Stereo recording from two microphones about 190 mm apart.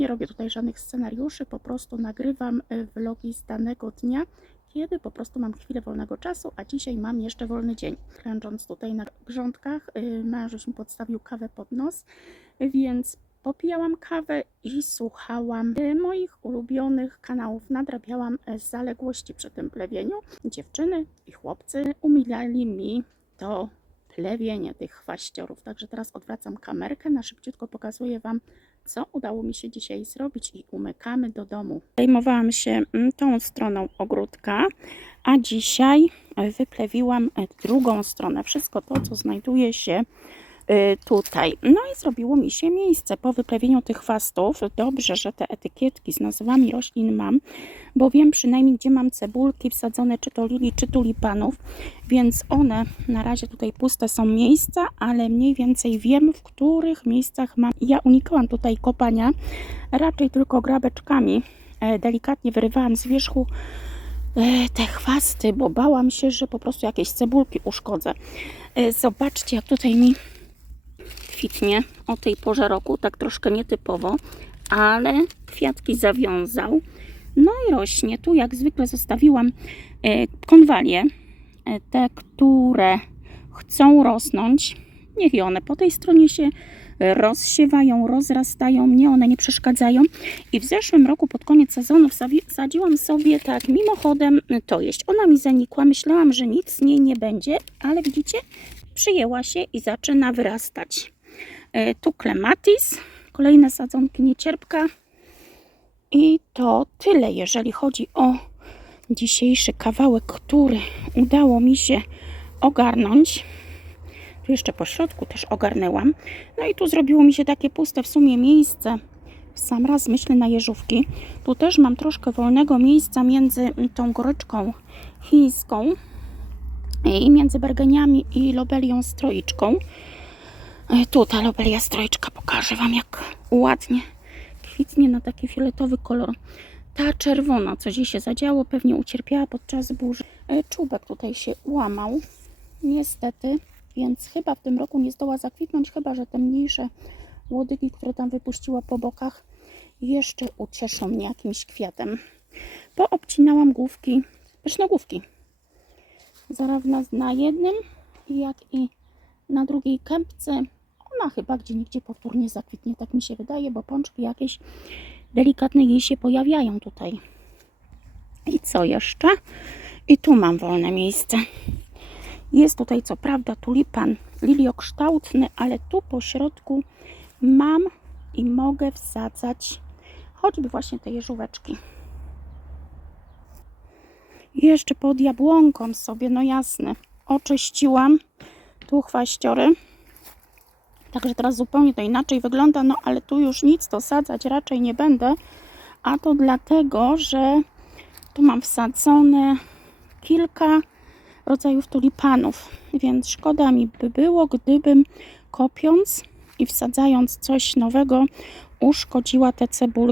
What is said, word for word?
Nie robię tutaj żadnych scenariuszy, po prostu nagrywam vlogi z danego dnia, kiedy po prostu mam chwilę wolnego czasu, a dzisiaj mam jeszcze wolny dzień. Klęcząc tutaj na grządkach, mężuś mi podstawił kawę pod nos, więc popijałam kawę i słuchałam moich ulubionych kanałów. Nadrabiałam zaległości przy tym plewieniu. Dziewczyny i chłopcy umilali mi to plewienie tych chwaściorów. Także teraz odwracam kamerkę, na szybciutko pokazuję Wam, co udało mi się dzisiaj zrobić i umykamy do domu. Zajmowałam się tą stroną ogródka, a dzisiaj wyplewiłam drugą stronę. Wszystko to, co znajduje się tutaj. No i zrobiło mi się miejsce po wyplewieniu tych chwastów. Dobrze, że te etykietki z nazwami roślin mam, bo wiem przynajmniej, gdzie mam cebulki wsadzone, czy to lilii, czy tulipanów, więc one na razie tutaj puste są miejsca, ale mniej więcej wiem, w których miejscach mam. Ja unikałam tutaj kopania, raczej tylko grabeczkami delikatnie wyrywałam z wierzchu te chwasty, bo bałam się, że po prostu jakieś cebulki uszkodzę. Zobaczcie, jak tutaj mi kwitnie o tej porze roku, tak troszkę nietypowo, ale kwiatki zawiązał. No i rośnie. Tu jak zwykle zostawiłam konwalie, te, które chcą rosnąć. Niech i one po tej stronie się rozsiewają, rozrastają, mnie one nie przeszkadzają. I w zeszłym roku pod koniec sezonu wsadziłam sobie tak mimochodem to jeść. Ona mi zanikła, myślałam, że nic z niej nie będzie, ale widzicie, przyjęła się i zaczyna wyrastać. Tu klematis, kolejne sadzonki niecierpka. I to tyle, jeżeli chodzi o dzisiejszy kawałek, który udało mi się ogarnąć. Tu jeszcze po środku też ogarnęłam. No i tu zrobiło mi się takie puste w sumie miejsce. W sam raz myślę na jeżówki. Tu też mam troszkę wolnego miejsca między tą goryczką chińską i między bergeniami i lobelią stroiczką. Tu ta lobelia stroiczka, pokażę Wam, jak ładnie kwitnie na taki fioletowy kolor. Ta czerwona, co dziś się zadziało, pewnie ucierpiała podczas burzy. Czubek tutaj się łamał, niestety, więc chyba w tym roku nie zdoła zakwitnąć, chyba że te mniejsze łodygi, które tam wypuściła po bokach, jeszcze ucieszą mnie jakimś kwiatem. Poobcinałam główki, pysznogłówki, zarówno na jednym, jak i na drugiej kępce. Ona chyba gdzieniegdzie powtórnie zakwitnie, tak mi się wydaje, bo pączki jakieś delikatne jej się pojawiają tutaj. I co jeszcze? I tu mam wolne miejsce. Jest tutaj co prawda tulipan liliokształtny, ale tu po środku mam i mogę wsadzać choćby właśnie te jeżóweczki. Jeszcze pod jabłonką sobie, no jasne, oczyściłam tu chwaściory. Także teraz zupełnie to inaczej wygląda, no ale tu już nic dosadzać raczej nie będę. A to dlatego, że tu mam wsadzone kilka rodzajów tulipanów, więc szkoda mi by było, gdybym kopiąc i wsadzając coś nowego uszkodziła te cebulki.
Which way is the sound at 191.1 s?
5° right (ahead or behind).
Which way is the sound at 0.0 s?
5° right (ahead or behind).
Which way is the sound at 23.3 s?
5° right (ahead or behind).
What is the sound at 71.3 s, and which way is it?
A woman's voice, 5° right (ahead or behind).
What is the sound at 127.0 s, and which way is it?
A woman's voice, centre (ahead or behind).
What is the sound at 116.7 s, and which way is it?
A woman's voice, centre (ahead or behind).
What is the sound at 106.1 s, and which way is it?
Speech, 10° right (ahead or behind).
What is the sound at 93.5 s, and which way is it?
Speech, 10° right (ahead or behind).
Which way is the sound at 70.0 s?
Centre (ahead or behind).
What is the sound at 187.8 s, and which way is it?
Speech, centre (ahead or behind).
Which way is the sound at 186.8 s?
Centre (ahead or behind).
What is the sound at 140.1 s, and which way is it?
A woman's voice, 15° right (ahead or behind).